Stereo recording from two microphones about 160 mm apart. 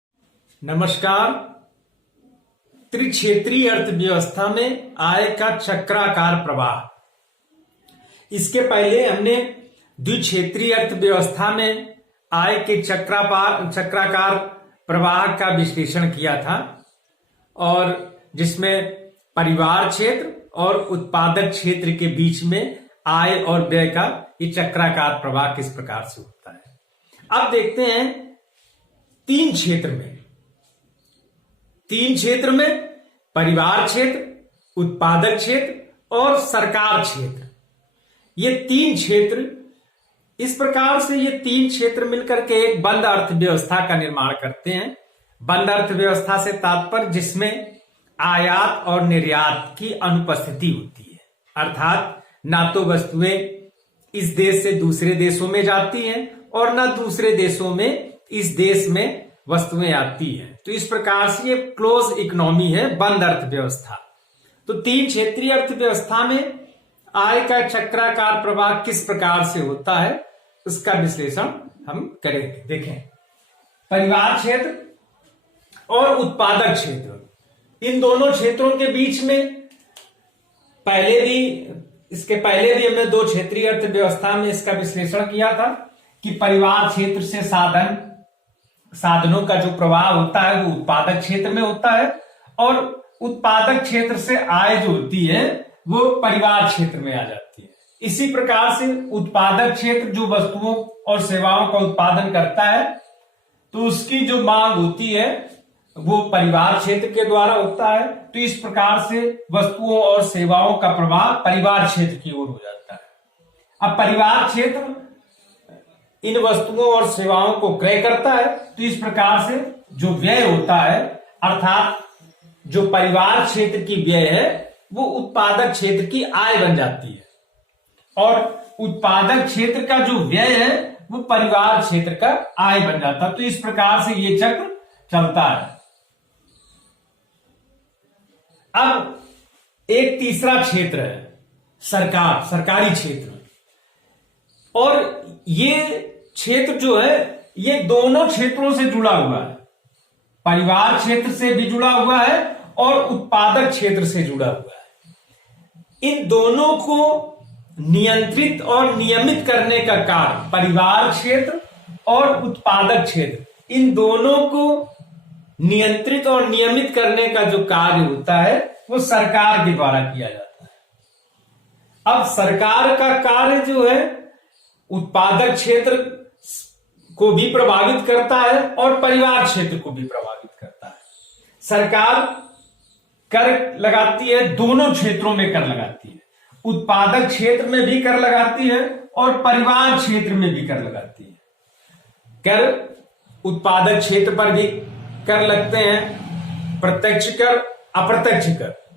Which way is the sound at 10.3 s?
25° left (ahead or behind).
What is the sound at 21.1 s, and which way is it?
Speech, 20° left (ahead or behind).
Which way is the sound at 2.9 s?
30° left (ahead or behind).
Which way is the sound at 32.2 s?
20° left (ahead or behind).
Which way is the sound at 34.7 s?
25° left (ahead or behind).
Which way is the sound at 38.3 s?
30° left (ahead or behind).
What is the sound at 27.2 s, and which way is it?
Speech, 25° left (ahead or behind).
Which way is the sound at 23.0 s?
20° left (ahead or behind).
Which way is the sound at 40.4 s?
30° left (ahead or behind).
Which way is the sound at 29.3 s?
30° left (ahead or behind).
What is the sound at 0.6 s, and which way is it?
A man's voice, 40° left (ahead or behind).